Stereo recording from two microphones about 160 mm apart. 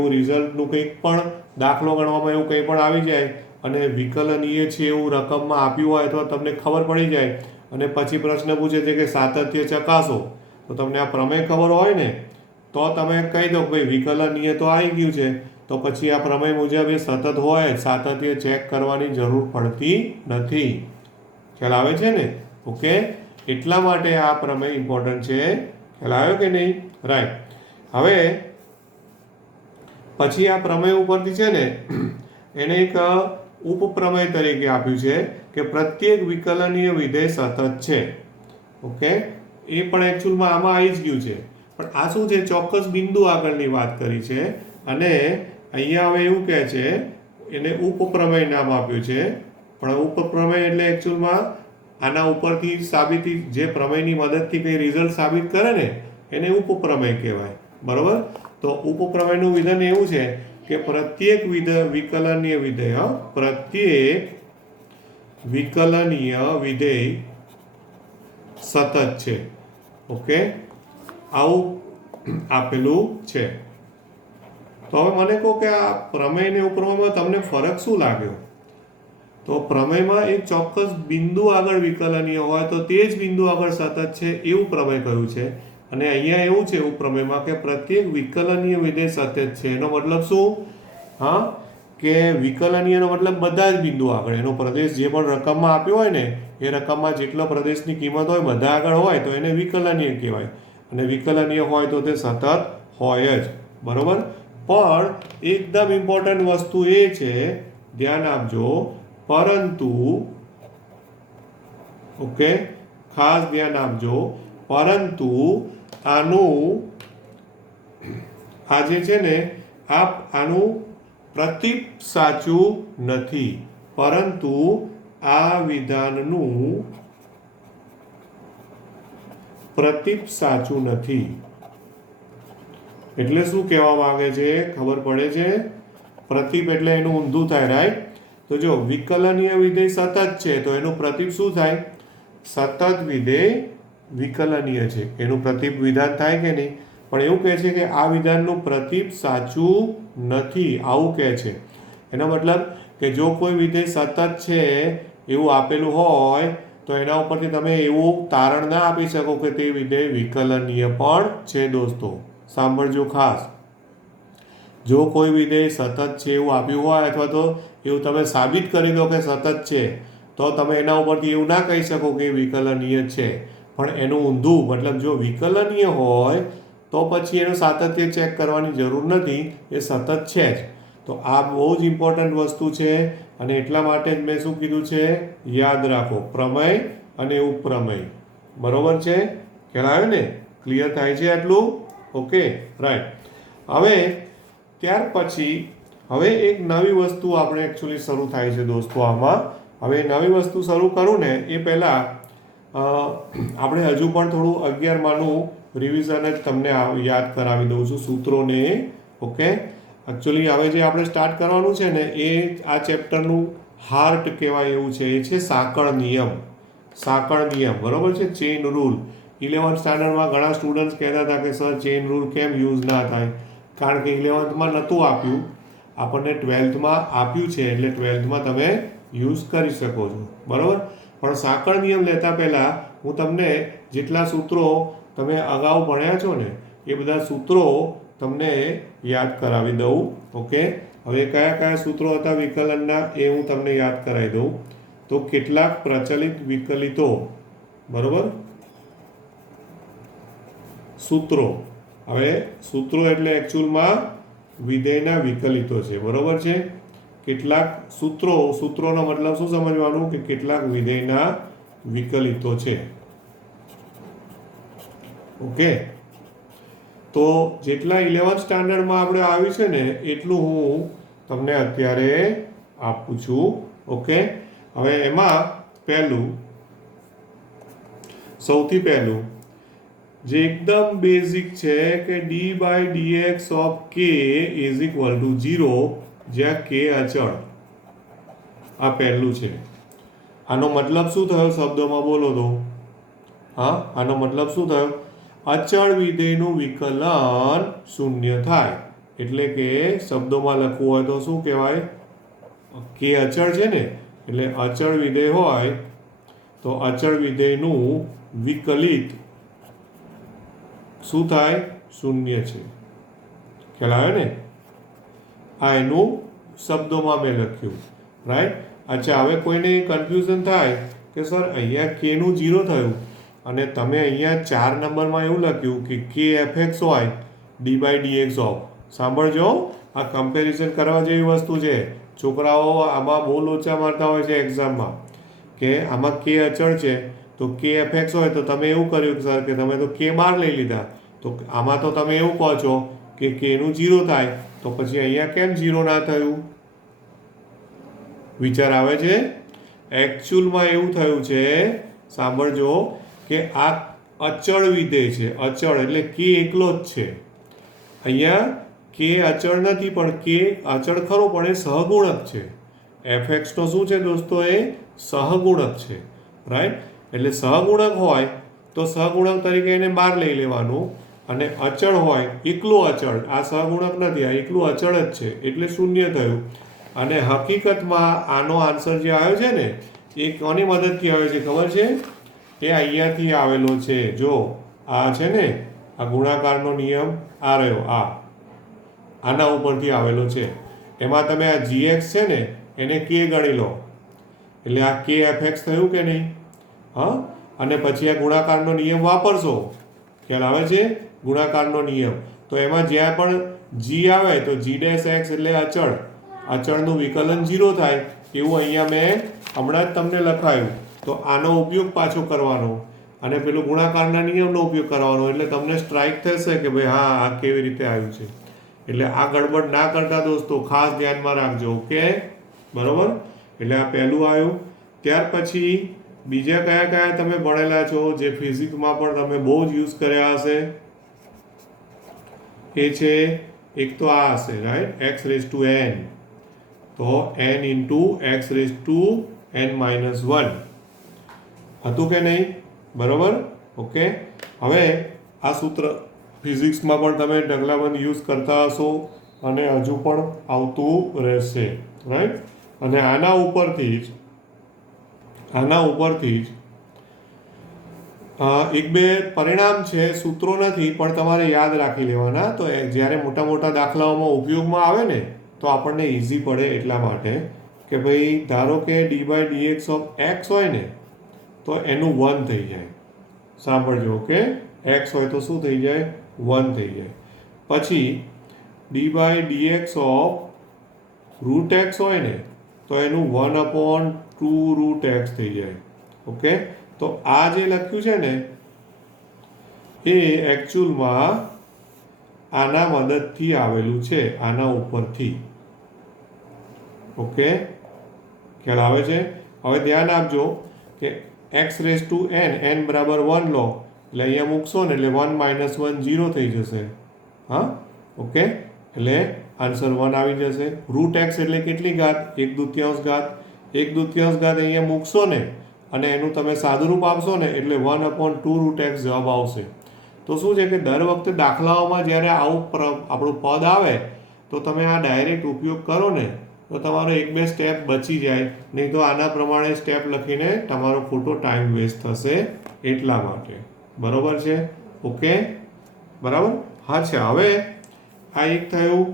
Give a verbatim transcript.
રિઝલ્ટનું કંઈક પણ દાખલો ગણવામાં એવું કંઈ પણ આવી જાય અને વિકલનીય છે એવું રકમમાં આપ્યું હોય તો તમને ખબર પડી જાય અને પછી પ્રશ્ન પૂછે છે કે સાતત્ય ચકાસો, તો તમને આ પ્રમેય ખબર હોય ને તો તમે કહી દો કે ભાઈ વિકલનીય તો આવી ગયું છે, તો પછી આ પ્રમેય મુજબ એ સતત હોય, સાતત્ય ચેક કરવાની જરૂર પડતી નથી. ખ્યાલ આવે છે ને? ઓકે, એટલા માટે આ પ્રમેય ઇમ્પોર્ટન્ટ છે. ખ્યાલ આવ્યો કે નહીં? રાઈટ. હવે પછી આ પ્રમેય ઉપરથી છે ને એને એક ઉપપ્રમેય તરીકે આપ્યું છે કે પ્રત્યેક વિકલનીય વિધેય સતત છે. ઓકે, એ પણ એકચ્યુઅલમાં આમાં આવી જ ગયું છે, પણ આ શું છે, ચોક્કસ બિંદુ આગળની વાત કરી છે અને અહીંયા હવે એવું કહે છે, એને ઉપપ્રમેય નામ આપ્યું છે. પણ ઉપપ્રમેય એટલે એકચ્યુઅલમાં આના ઉપરથી સાબિતી જે પ્રમેયની મદદથી કંઈ રિઝલ્ટ સાબિત કરે ને એને ઉપપ્રમેય કહેવાય. બરોબર? તો ઉપપ્રમેયનું વિધાન એવું છે કે પ્રત્યેક વિધ વિકલનીય વિધેય પ્રત્યેક વિકલનીય વિધેય સતત છે. ઓકે, આવું આપેલું છે. તો હવે મને કહો કે આ પ્રમેય ને ઉપપ્રમેયમાં તમને ફરક શું લાગ્યો? તો પ્રમેયમાં એક ચોક્કસ બિંદુ આગળ વિકલનીય હોય તો તે જ બિંદુ આગળ સતત છે એવું પ્રમેય કહ્યું છે, અને અહીંયા એવું છે ઉપપ્રમેયમાં કે પ્રત્યેક વિકલનીય વિધેય સતત છે. એનો મતલબ શું? હા, કે વિકલનીયનો મતલબ બધા જ બિંદુ આગળ, એનો પ્રદેશ જે પણ રકમમાં આપ્યો હોય ને એ રકમમાં જેટલો પ્રદેશની કિંમત હોય બધા આગળ હોય તો એને વિકલનીય કહેવાય, અને વિકલનીય હોય તો તે સતત હોય જ. બરોબર? પણ એકદમ ઇમ્પોર્ટન્ટ વસ્તુ એ છે, ધ્યાન આપજો, પરંતુ ઓકે ખાસ ધ્યાન આપજો, પરંતુ આનું આ જે છે ને આ આનું પ્રતીક સાચું નથી, પરંતુ આ વિધાનનું પ્રતીક સાચું નથી. એટલે શું કહેવા માંગે છે ખબર પડે છે? પ્રતીક એટલે એનું ઊંધું થાય. રાઈટ? તો જો વિકલનીય વિધેય સતત છે તો એનું પ્રતીક શું થાય? સતત વિધેય વિકલનીય છે, એનું પ્રતીક વિધાન થાય કે નહીં? પણ એવું કહે છે કે આ વિધાનનું પ્રતીક સાચું નથી, આવું કહે છે. એનો મતલબ કે જો કોઈ વિધેય સતત છે એવું આપેલું હોય તો એના ઉપરથી તમે એવું તારણ ના આપી શકો કે તે વિધેય વિકલનીય પણ છે. દોસ્તો સાંભળજો ખાસ, જો કોઈ વિધેય સતત છે એવું આપ્યું હોય અથવા તો એવું તમે સાબિત કરી દો કે સતત છે તો તમે એના ઉપરથી એવું ના કહી શકો કે વિકલનીય છે. પણ એનું ઊંધું, મતલબ જો વિકલનીય હોય તો પછી એનું સાતત્ય ચેક કરવાની જરૂર નથી, એ સતત છે જ. તો આ બહુ જ ઇમ્પોર્ટન્ટ વસ્તુ છે અને એટલા માટે જ મેં શું કીધું છે? યાદ રાખો, પ્રમેય અને ઉપપ્રમેય. બરોબર છે? ખ્યાલ આવે ને? ક્લિયર થાય છે આટલું? Okay, right. હવે ત્યાર પછી હવે એક નવી વસ્તુ આપણે એકચ્યુઅલી શરૂ થાય છે દોસ્તો આમાં. હવે નવી વસ્તુ શરૂ કરું ને એ પહેલાં આપણે હજુ પણ થોડું અગિયારમાનું રિવિઝન જ તમને યાદ કરાવી દઉં છું, સૂત્રોને. ઓકે, એકચ્યુઅલી હવે જે આપણે સ્ટાર્ટ કરવાનું છે ને એ આ ચેપ્ટરનું હાર્ટ કહેવાય એવું છે, એ છે સાંકળ નિયમ. સાંકળ નિયમ, બરોબર છે? Chain rule. ઇલેવન્થ સ્ટાન્ડર્ડમાં ઘણા સ્ટુડન્ટ્સ કહેતા હતા કે સર ચેઇન રૂલ કેમ યુઝ ના થાય, કારણ કે ઇલેવન્થમાં નહોતું આપ્યું, આપણને ટ્વેલ્થમાં આપ્યું છે, એટલે ટ્વેલ્થમાં તમે યુઝ કરી શકો છો. બરાબર? પણ સાંકળ નિયમ લેતા પહેલાં હું તમને જેટલા સૂત્રો તમે અગાઉ ભણ્યા છો ને એ બધા સૂત્રો તમને યાદ કરાવી દઉં. ઓકે, હવે કયા કયા સૂત્રો હતા વિકલનના એ હું તમને યાદ કરાવી દઉં. તો કેટલાક પ્રચલિત વિકલિતો, બરોબર, સૂત્રો. હવે સૂત્રો એટલે એકચ્યુઅલમાં વિધેયના વિકલિતો છે. બરોબર છે? કેટલાક સૂત્રો, સૂત્રોનો મતલબ શું સમજવાનું કે કેટલાક વિધેયના વિકલિતો છે. ઓકે, તો જેટલા ઇલેવન્થ સ્ટાન્ડર્ડમાં આપણે આવ્યું છે ને એટલું હું તમને અત્યારે આપું છું. ઓકે, હવે એમાં પહેલું સૌથી પહેલું જે એકદમ બેઝિક છે કે ડી બાય ડીએક્સ ઓફ કે ઇઝ ઇક્વલ ટુ ઝીરો, જ્યાં કે અચળ. આ પહેલું છે. આનો મતલબ શું થયો શબ્દોમાં બોલો તો? હા, આનો મતલબ શું થયો? અચળ વિધેયનું વિકલન શૂન્ય થાય. એટલે કે શબ્દોમાં લખવું હોય તો શું કહેવાય? કે અચળ છે ને, એટલે અચળ વિધેય હોય તો અચળ વિધેયનું વિકલિત શું થાય? શૂન્ય છે. ખ્યાલ આવ્યો ને? આ એનું શબ્દોમાં મેં લખ્યું, રાઈટ? અચ્છા, હવે કોઈને કન્ફ્યુઝન થાય કે સર અહીંયા કે નું ઝીરો થયું અને તમે અહીંયા ચાર નંબરમાં એવું લખ્યું કે કે એફ એક્સ હોય ડી બાય ડીએક્સ ઓફ. સાંભળજો, આ કમ્પેરિઝન કરવા જેવી વસ્તુ છે. છોકરાઓ આમાં બહુ લોચા મારતા હોય છે એક્ઝામમાં કે આમાં કે અચળ છે તો કે એફ એક્સ હોય તો તમે એવું કર્યું સર કે તમે તો કે બાર લઈ લીધા, તો આમાં તો તમે એવું કહો છો કે કે નું ઝીરો થાય, તો પછી અહીંયા કેમ ઝીરો ના થયું? વિચાર આવે છે? એકચ્યુઅલમાં એવું થયું છે, સાંભળજો, કે આ અચળ વિધેય છે. અચળ એટલે કે એકલો જ છે. અહીંયા કે અચળ નથી, પણ કે અચળ ખરો પણ એ સહગુણક છે. એફ એક્સ નો શું છે દોસ્તો? એ સહગુણક છે, રાઈટ? એટલે સહગુણક હોય તો સહગુણક તરીકે એને બહાર લઈ લેવાનું, અને અચળ હોય એકલું અચળ, આ સહગુણક નથી, આ એકલું અચળ જ છે, એટલે શૂન્ય થયું. અને હકીકતમાં આનો આન્સર જે આવ્યો છે ને એ કોની મદદથી આવ્યો છે ખબર છે? એ અહીંયાથી આવેલો છે. જો આ છે ને, આ ગુણાકારનો નિયમ આ રહ્યો, આ આના ઉપરથી આવેલો છે. એમાં તમે આ જી એક્સ છે ને એને કે ગણી લો, એટલે આ કે એફ એક્સ થયું કે નહીં? હા, અને પછી આ ગુણાકારનો નિયમ વાપરશો. ખ્યાલ આવે છે? ગુણાકારનો નિયમ. તો એમાં જ્યાં પણ જી આવે તો જી ડેશ એક્સ એટલે અચળ, અચળનું વિકલન ઝીરો થાય. એવું અહીંયા મેં હમણાં જ તમને લખાયું. તો આનો ઉપયોગ પાછો કરવાનો અને પેલું ગુણાકારના નિયમનો ઉપયોગ કરવાનો, એટલે તમને સ્ટ્રાઇક થશે કે ભાઈ હા આ કેવી રીતે આવ્યું છે. એટલે આ ગડબડ ના કરતા દોસ્તો, ખાસ ધ્યાનમાં રાખજો. ઓકે, બરાબર? એટલે આ પહેલું આવ્યું. ત્યાર પછી બીજા કયા કયા તમે ભણેલા છો જે ફિઝિક્સમાં પણ તમે બહુ જ યુઝ કર્યા હશે? એ છે એક તો આ હશે, right? X rays two N, તો N into x rays two N minus one હતું કે નહીં? બરાબર? ઓકે. હવે આ સૂત્ર ફિઝિક્સમાં પણ તમે ઢગલાબંધ યુઝ કરતા હશો અને હજુ પણ આવતું રહેશે, રાઈટ? અને આના ઉપરથી જ આના ઉપરથી જ એક બે પરિણામ છે, સૂત્રો નથી પણ તમારે યાદ રાખી લેવાના. તો જ્યારે મોટા મોટા દાખલાઓમાં ઉપયોગમાં આવે ને તો આપણને ઇઝી પડે એટલા માટે કે ભાઈ ધારો કે D by dx of x હોય ને તો એનું વન થઈ જાય. સાંભળજો, ઓકે? એક્સ હોય તો શું થઈ જાય? વન થઈ જાય. પછી D by dx of root x હોય ને તો એનું one upon two root x થઈ જાય. ઓકે? તો આ જે લખ્યું છે ને એ એકચ્યુઅલમાં આના મદદથી આવેલું છે, આના ઉપરથી. ઓકે, ખ્યાલ આવે છે? હવે ધ્યાન આપજો કે x rays two N, N બરાબર વન લો એટલે અહીંયા મૂકશો ને એટલે વન માઇનસ વન ઝીરો થઈ જશે. હા, ઓકે, એટલે આન્સર વન આવી જશે. રૂટ એક્સ એટલે કેટલી ઘાત? એક દૂતીયાંશ ઘાત. એક દૂતીયાંશ ઘાત અહીંયા મૂકશો ને અને એનું તમે સાદુરૂપ આપશો ને એટલે one upon two root x જવાબ આવશે. તો શું છે કે દર વખતે દાખલાઓમાં જ્યારે આવું આપણું પદ આવે તો તમે આ ડાયરેક્ટ ઉપયોગ કરો ને તો તમારો એક બે સ્ટેપ બચી જાય, નહીં તો આના પ્રમાણે સ્ટેપ લખીને તમારો ખોટો ટાઈમ વેસ્ટ થશે એટલા માટે. બરાબર છે? ઓકે, બરાબર? હા છે. હવે આ એક થયું.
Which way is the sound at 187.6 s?
35° left (ahead or behind).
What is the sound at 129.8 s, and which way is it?
Speech, 55° left (ahead or behind).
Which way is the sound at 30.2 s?
35° left (ahead or behind).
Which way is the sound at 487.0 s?
40° left (ahead or behind).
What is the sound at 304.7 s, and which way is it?
Speech, 35° left (ahead or behind).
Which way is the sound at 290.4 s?
35° left (ahead or behind).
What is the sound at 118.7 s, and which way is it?
Speech, 50° left (ahead or behind).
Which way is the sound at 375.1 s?
35° left (ahead or behind).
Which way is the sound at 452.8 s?
40° left (ahead or behind).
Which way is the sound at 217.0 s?
25° left (ahead or behind).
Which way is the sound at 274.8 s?
50° left (ahead or behind).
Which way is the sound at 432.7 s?
55° left (ahead or behind).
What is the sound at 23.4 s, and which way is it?
Speech, 35° left (ahead or behind).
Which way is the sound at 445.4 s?
45° left (ahead or behind).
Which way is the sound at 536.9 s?
30° left (ahead or behind).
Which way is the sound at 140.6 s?
35° left (ahead or behind).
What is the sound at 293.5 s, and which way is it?
Speech, 35° left (ahead or behind).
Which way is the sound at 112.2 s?
45° left (ahead or behind).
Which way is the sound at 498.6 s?
45° left (ahead or behind).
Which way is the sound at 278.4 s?
55° left (ahead or behind).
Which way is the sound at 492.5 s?
40° left (ahead or behind).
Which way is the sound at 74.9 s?
60° left (ahead or behind).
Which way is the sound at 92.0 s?
30° left (ahead or behind).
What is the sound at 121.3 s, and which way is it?
A man's voice, 40° left (ahead or behind).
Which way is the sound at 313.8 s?
35° left (ahead or behind).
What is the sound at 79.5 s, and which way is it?
Speech, 50° left (ahead or behind).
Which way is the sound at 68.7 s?
55° left (ahead or behind).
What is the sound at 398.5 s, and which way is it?
A man's voice, 35° left (ahead or behind).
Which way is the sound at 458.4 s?
40° left (ahead or behind).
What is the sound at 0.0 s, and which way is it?
Speech, 45° left (ahead or behind).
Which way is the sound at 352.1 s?
35° left (ahead or behind).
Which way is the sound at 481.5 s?
40° left (ahead or behind).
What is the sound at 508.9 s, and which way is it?
Speech, 35° left (ahead or behind).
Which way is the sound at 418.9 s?
45° left (ahead or behind).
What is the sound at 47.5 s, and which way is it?
A man's voice, 55° left (ahead or behind).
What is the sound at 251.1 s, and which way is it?
Speech, 55° left (ahead or behind).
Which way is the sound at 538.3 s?
55° left (ahead or behind).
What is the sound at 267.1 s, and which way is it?
Speech, 45° left (ahead or behind).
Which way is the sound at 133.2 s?
50° left (ahead or behind).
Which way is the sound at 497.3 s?
40° left (ahead or behind).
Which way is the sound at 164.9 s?
35° left (ahead or behind).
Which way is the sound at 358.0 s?
40° left (ahead or behind).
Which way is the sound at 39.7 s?
45° left (ahead or behind).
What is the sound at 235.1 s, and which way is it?
A man's voice, 40° left (ahead or behind).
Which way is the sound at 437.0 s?
55° left (ahead or behind).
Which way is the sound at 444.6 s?
40° left (ahead or behind).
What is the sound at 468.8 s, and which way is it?
A man's voice, 40° left (ahead or behind).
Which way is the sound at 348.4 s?
35° left (ahead or behind).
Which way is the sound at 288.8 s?
45° left (ahead or behind).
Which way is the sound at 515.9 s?
35° left (ahead or behind).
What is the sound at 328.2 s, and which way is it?
A man's voice, 35° left (ahead or behind).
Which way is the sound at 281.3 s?
60° left (ahead or behind).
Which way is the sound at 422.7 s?
50° left (ahead or behind).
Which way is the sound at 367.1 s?
35° left (ahead or behind).